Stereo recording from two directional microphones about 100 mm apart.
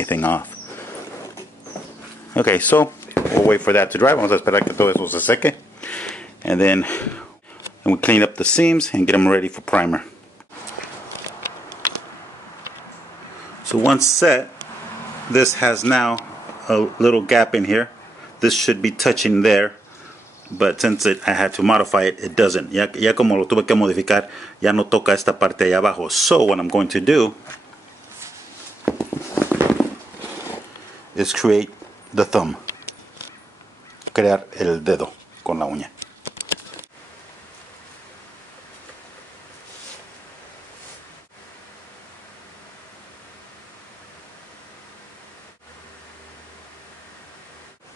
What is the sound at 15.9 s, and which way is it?
Speech, 5° left (ahead or behind).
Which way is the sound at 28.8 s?
25° left (ahead or behind).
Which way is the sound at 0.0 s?
20° left (ahead or behind).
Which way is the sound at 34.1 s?
5° right (ahead or behind).